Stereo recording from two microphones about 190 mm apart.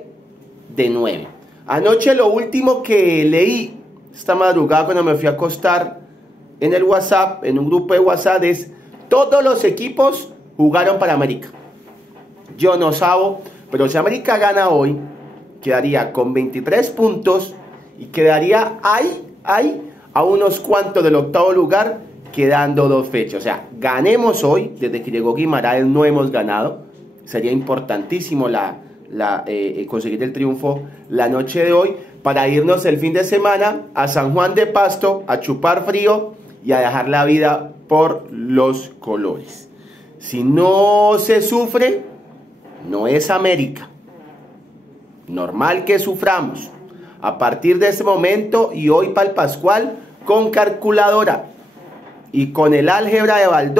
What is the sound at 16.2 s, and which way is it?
A man's voice, 5° right (ahead or behind).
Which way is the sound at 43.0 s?
5° right (ahead or behind).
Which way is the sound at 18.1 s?
10° right (ahead or behind).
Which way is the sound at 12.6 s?
15° right (ahead or behind).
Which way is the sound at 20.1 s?
10° right (ahead or behind).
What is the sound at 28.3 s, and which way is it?
Speech, 10° right (ahead or behind).